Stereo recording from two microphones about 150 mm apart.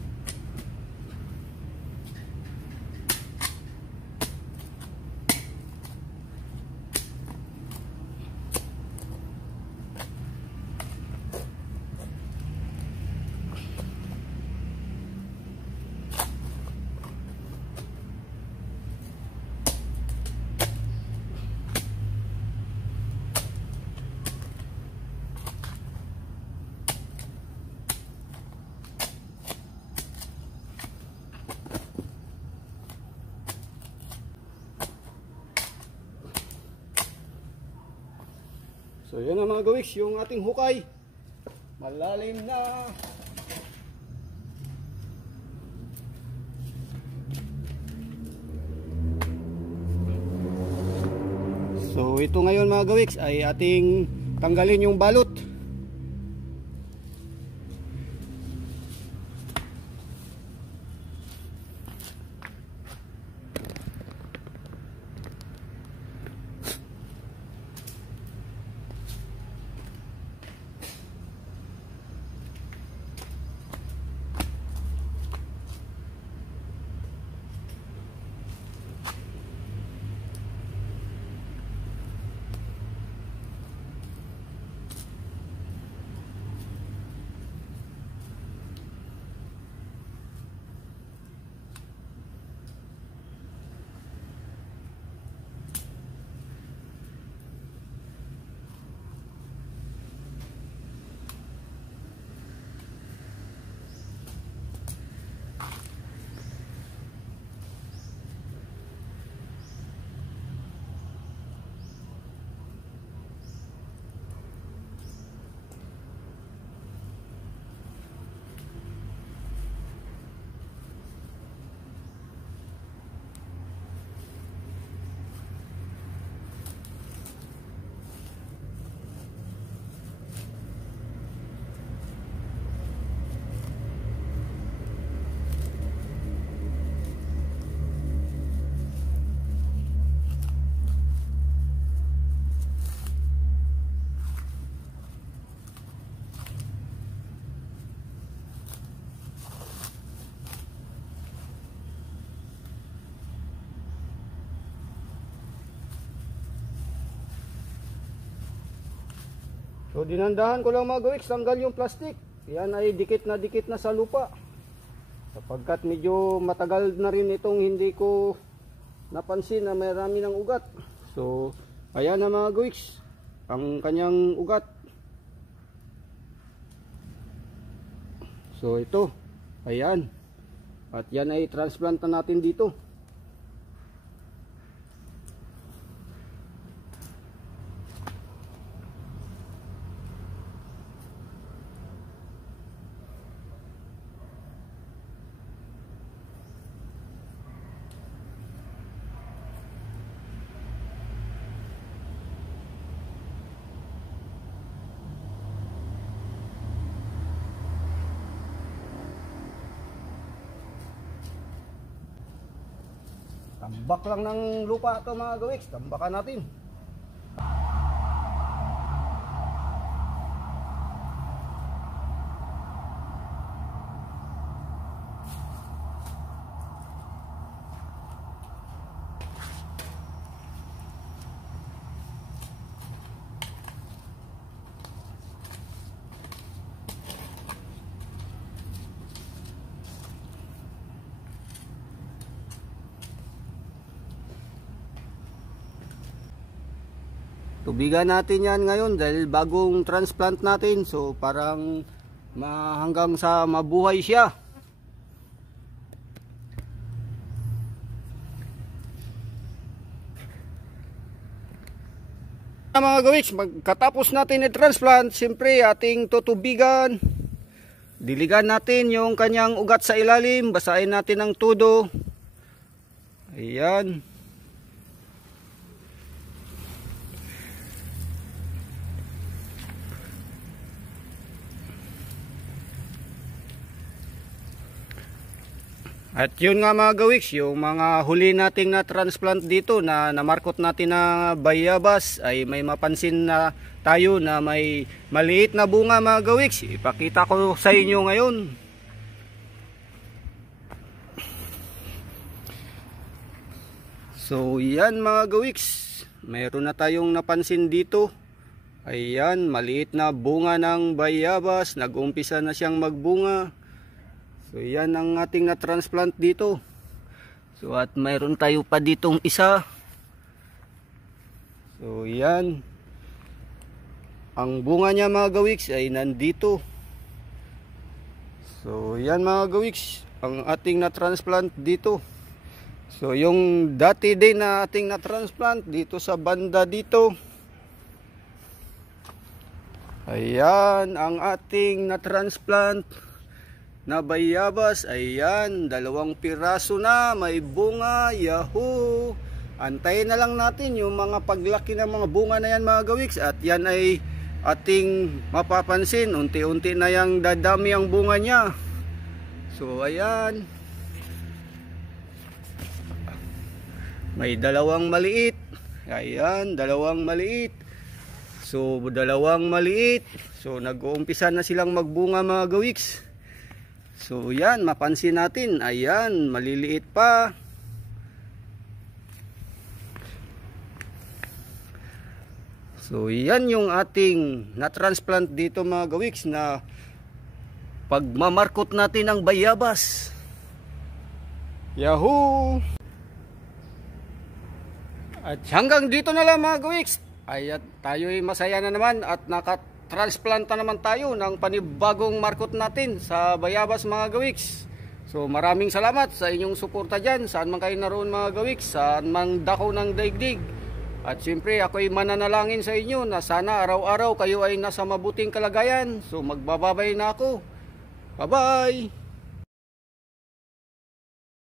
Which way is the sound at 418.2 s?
Centre (ahead or behind).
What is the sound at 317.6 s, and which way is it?
Speech, 10° left (ahead or behind).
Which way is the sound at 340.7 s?
15° left (ahead or behind).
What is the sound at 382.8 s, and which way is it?
A man's voice, 10° left (ahead or behind).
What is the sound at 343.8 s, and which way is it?
Speech, 10° left (ahead or behind).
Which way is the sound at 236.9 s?
55° left (ahead or behind).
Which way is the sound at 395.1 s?
5° left (ahead or behind).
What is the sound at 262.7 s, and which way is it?
Speech, centre (ahead or behind).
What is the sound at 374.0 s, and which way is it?
Speech, 10° left (ahead or behind).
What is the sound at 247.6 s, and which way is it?
Speech, 15° right (ahead or behind).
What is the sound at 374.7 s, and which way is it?
A man's voice, 10° left (ahead or behind).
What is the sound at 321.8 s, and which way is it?
Speech, 10° right (ahead or behind).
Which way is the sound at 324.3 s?
10° right (ahead or behind).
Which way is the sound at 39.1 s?
45° right (ahead or behind).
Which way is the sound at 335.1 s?
10° right (ahead or behind).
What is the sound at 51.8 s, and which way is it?
Speech, 60° right (ahead or behind).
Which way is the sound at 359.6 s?
5° left (ahead or behind).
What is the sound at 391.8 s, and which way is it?
A man's voice, centre (ahead or behind).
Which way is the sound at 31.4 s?
15° left (ahead or behind).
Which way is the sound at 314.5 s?
20° right (ahead or behind).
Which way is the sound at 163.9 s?
10° right (ahead or behind).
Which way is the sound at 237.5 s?
40° left (ahead or behind).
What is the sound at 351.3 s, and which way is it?
A man's voice, 35° right (ahead or behind).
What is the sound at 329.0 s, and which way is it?
Speech, 5° right (ahead or behind).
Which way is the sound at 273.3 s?
10° left (ahead or behind).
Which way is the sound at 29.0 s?
10° left (ahead or behind).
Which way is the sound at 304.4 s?
Centre (ahead or behind).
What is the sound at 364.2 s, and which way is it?
A man's voice, 5° right (ahead or behind).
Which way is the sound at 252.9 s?
20° right (ahead or behind).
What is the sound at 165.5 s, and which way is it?
Speech, 10° right (ahead or behind).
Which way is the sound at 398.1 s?
10° left (ahead or behind).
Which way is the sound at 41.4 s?
65° right (ahead or behind).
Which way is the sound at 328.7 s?
15° right (ahead or behind).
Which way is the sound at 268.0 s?
5° left (ahead or behind).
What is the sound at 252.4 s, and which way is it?
Speech, 45° right (ahead or behind).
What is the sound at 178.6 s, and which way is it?
A man's voice, 45° right (ahead or behind).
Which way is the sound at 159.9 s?
10° right (ahead or behind).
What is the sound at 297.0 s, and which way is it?
Speech, 15° left (ahead or behind).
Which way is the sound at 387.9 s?
5° left (ahead or behind).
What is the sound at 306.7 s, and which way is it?
Speech, centre (ahead or behind).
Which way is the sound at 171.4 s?
40° right (ahead or behind).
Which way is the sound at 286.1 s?
5° left (ahead or behind).